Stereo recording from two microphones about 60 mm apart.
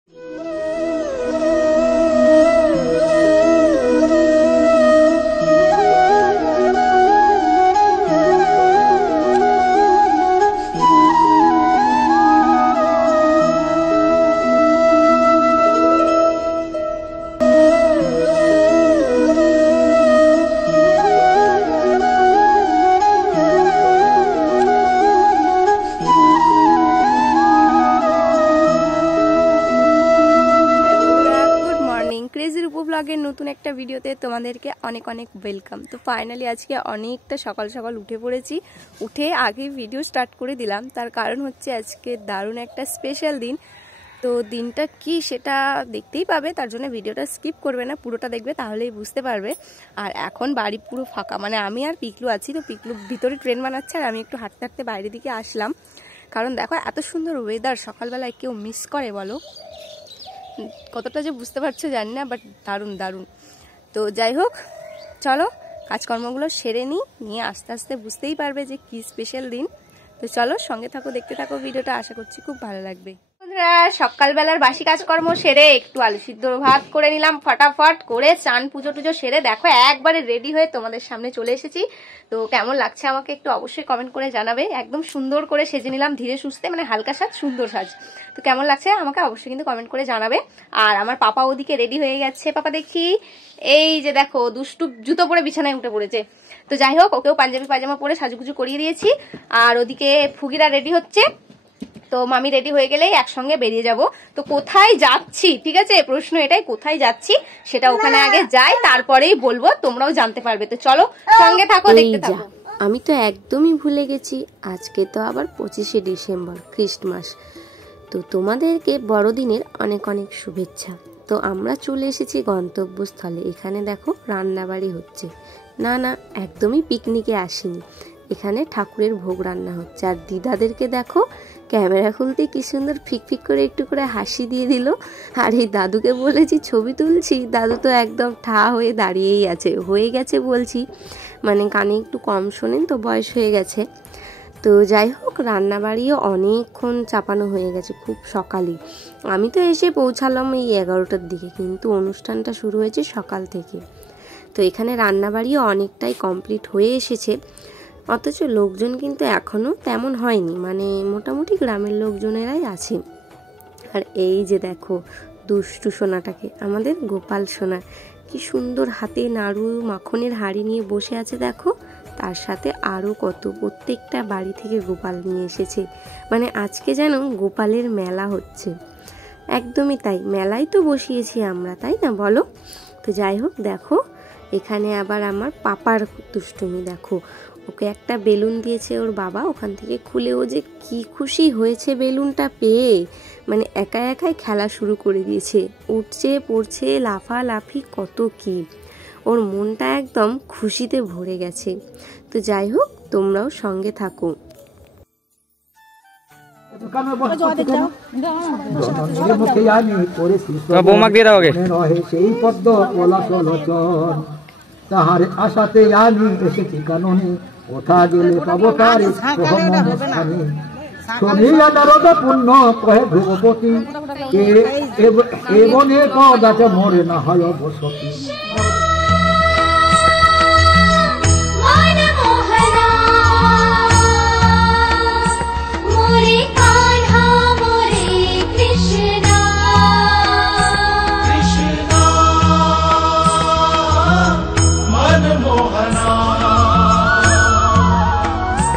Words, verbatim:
নতুন একটা ভিডিওতে তোমাদেরকে অনেক অনেক ওয়েলকাম। তো ফাইনালি আজকে অনেকটা সকাল সকাল উঠে পড়েছি, উঠে আগে ভিডিও স্টার্ট করে দিলাম। তার কারণ হচ্ছে আজকে দারুণ একটা স্পেশাল দিন। তো দিনটা কি সেটা দেখতেই পাবে, তার জন্য ভিডিওটা স্কিপ করবে না, পুরোটা দেখবে, তাহলেই বুঝতে পারবে। আর এখন বাড়ি পুরো ফাঁকা, মানে আমি আর পিকলু আছি। তো পিকলু ভিতরে ট্রেন বানাচ্ছে আর আমি একটু হাঁটতে হাঁটতে বাইরের দিকে আসলাম। কারণ দেখো এত সুন্দর ওয়েদার, সকালবেলায় কেউ মিস করে বলো? কতটা যে বুঝতে পারছো জানি না, বাট দারুণ দারুণ। তো যাই হোক, চলো কাজকর্মগুলো সেরে নিই, নিয়ে আস্তে আস্তে বুঝতেই পারবে যে কি স্পেশাল দিন। তো চলো সঙ্গে থাকো, দেখতে থাকো ভিডিওটা, আশা করছি খুব ভালো লাগবে। সকালবেলার বাসি কাজকর্ম সেরে একটু আলু সিদ্ধ ভাত করে নিলাম ফটাফট করে, চান পুজো টুজো সেরে দেখো একবারে রেডি হয়ে তোমাদের সামনে চলে এসেছি। তো কেমন লাগছে আমাকে একটু অবশ্যই কমেন্ট করে জানাবে। একদম সুন্দর করে সেজে নিলাম, ধীরে সুস্থে, মানে হালকা সাজ সুন্দর সাজ। তো কেমন লাগছে আমাকে অবশ্যই কিন্তু কমেন্ট করে জানাবে। আর আমার পাপা ওদিকে রেডি হয়ে গেছে। পাপা দেখি, এই যে দেখো দুষ্টু জুতো পরে বিছানায় উঠে পড়েছে। তো যাই হোক, ওকেও পাঞ্জাবি পায়জামা পরে সাজুগুজু করিয়ে দিয়েছি। আর ওদিকে ফুগিরা রেডি হচ্ছে। তো মামি রেডি হয়ে গেলেই একসঙ্গে বেরিয়ে যাব। তো কোথায় যাচ্ছি, ঠিক আছে, প্রশ্ন এটাই, কোথায় যাচ্ছি সেটা ওখানে আগে যাই, তারপরেই বলবো, তোমরাও জানতে পারবে। তো চলো সঙ্গে থাকো, দেখতে থাকো। আমি তো একদমই ভুলে গেছি, আজকে তো আবার পঁচিশে ডিসেম্বর, খ্রিস্টমাস। তো তোমাদেরকে বড়দিনের অনেক অনেক শুভেচ্ছা। তো আমরা চলে এসেছি গন্তব্যস্থলে। এখানে দেখো রান্নাবাড়ি হচ্ছে। না না, একদমই পিকনিকে আসিনি, এখানে ঠাকুরের ভোগ রান্না হচ্ছে। আর দিদাদেরকে দেখো ক্যামেরা খুলতে কি সুন্দর ফিক ফিক করে একটু করে হাসি দিয়ে দিল। আর এই দাদুকে বলেছি ছবি তুলছি, দাদু তো একদম ঠা হয়ে দাঁড়িয়েই আছে। হয়ে গেছে বলছি, মানে কানে একটু কম শোনেন তো, বয়স হয়ে গেছে। তো যাই হোক, রান্নাবাড়িও অনেকক্ষণ চাপানো হয়ে গেছে, খুব সকালেই। আমি তো এসে পৌঁছালাম এই এগারোটার দিকে, কিন্তু অনুষ্ঠানটা শুরু হয়েছে সকাল থেকে। তো এখানে রান্নাবাড়িও অনেকটাই কমপ্লিট হয়ে এসেছে, অথচ লোকজন কিন্তু এখনও তেমন হয়নি, মানে মোটামুটি গ্রামের লোকজনেরাই আছে। আর এই যে দেখো দুষ্টু সোনাটাকে, আমাদের গোপাল সোনা, কি সুন্দর হাতে নাড়ু মাখনের হাঁড়ি নিয়ে বসে আছে দেখো। তার সাথে আরও কত, প্রত্যেকটা বাড়ি থেকে গোপাল নিয়ে এসেছে, মানে আজকে যেন গোপালের মেলা হচ্ছে। একদমই তাই, মেলাই তো বসিয়েছি আমরা, তাই না বলো? তো যাই হোক, দেখো এখানে আবার আমার পাপার দুষ্টুমি দেখো। ওকে একটা বেলুন দিয়েছে ওর বাবা, ওখান থেকে খুলে ও যে কি খুশি হয়েছে বেলুনটা পেয়ে, মানে একা একাই খেলা শুরু করে দিয়েছে, উঠছে পড়ছে লাফালাফি কত কি, ওর মনটা একদম খুশিতে ভরে গেছে। তো যাই হোক, তোমরাও সঙ্গে থাকো। তাহার আশাতে আমি এসেছি কাননে, কোথা গেলে পাবো তার স্থানে। শনিয়া নারদ পুণ্য কহে ধ্রুবপতি, এ বনে কদাচ মরে না হয় বসতি।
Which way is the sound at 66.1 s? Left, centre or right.
Left.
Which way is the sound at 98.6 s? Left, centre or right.
Left.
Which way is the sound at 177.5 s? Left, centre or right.
Right.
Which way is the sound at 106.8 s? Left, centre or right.
Left.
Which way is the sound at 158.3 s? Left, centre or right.
Right.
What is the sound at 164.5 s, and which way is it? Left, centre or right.
Speech, right.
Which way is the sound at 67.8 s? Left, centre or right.
Left.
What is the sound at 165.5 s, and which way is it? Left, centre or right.
Speech, right.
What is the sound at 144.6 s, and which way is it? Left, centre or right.
A woman's voice, right.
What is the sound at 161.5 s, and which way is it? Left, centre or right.
Speech, right.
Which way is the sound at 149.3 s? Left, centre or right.
Right.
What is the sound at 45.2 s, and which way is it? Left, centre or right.
Speech, left.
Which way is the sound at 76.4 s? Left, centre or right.
Left.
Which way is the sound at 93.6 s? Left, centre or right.
Centre.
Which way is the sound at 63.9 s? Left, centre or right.
Left.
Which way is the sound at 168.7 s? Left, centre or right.
Right.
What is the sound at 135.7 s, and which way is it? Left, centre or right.
A woman's voice, right.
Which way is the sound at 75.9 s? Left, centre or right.
Left.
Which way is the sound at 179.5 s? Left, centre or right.
Right.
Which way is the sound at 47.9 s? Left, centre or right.
Left.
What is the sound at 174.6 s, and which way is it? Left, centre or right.
Speech, right.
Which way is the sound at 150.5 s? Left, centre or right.
Right.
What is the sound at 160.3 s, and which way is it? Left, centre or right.
Speech, right.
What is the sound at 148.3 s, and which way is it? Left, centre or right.
A woman's voice, right.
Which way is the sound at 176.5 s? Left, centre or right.
Right.